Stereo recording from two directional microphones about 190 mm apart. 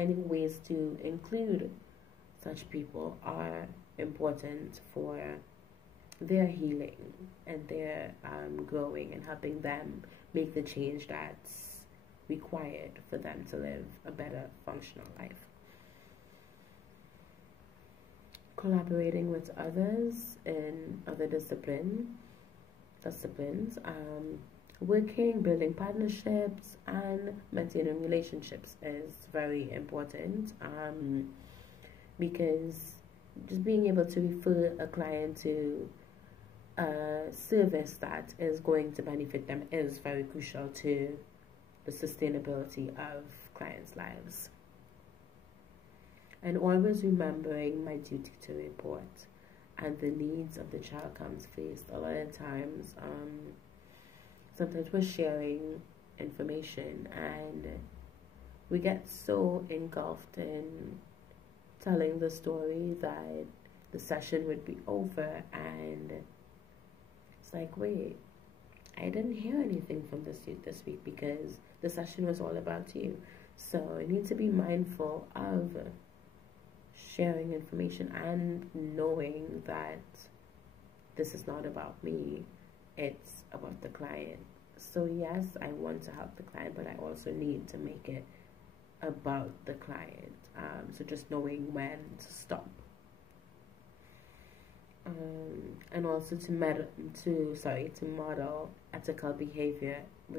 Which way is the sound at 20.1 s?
10° right (ahead or behind).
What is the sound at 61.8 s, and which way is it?
Speech, 15° right (ahead or behind).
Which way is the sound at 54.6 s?
15° right (ahead or behind).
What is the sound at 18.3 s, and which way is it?
Speech, 15° right (ahead or behind).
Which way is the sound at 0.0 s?
15° right (ahead or behind).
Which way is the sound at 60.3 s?
15° right (ahead or behind).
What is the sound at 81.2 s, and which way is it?
A woman's voice, 15° right (ahead or behind).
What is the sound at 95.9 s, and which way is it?
A woman's voice, 10° right (ahead or behind).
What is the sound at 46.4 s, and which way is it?
Speech, 10° right (ahead or behind).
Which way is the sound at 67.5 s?
15° right (ahead or behind).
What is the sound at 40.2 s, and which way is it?
Speech, 10° right (ahead or behind).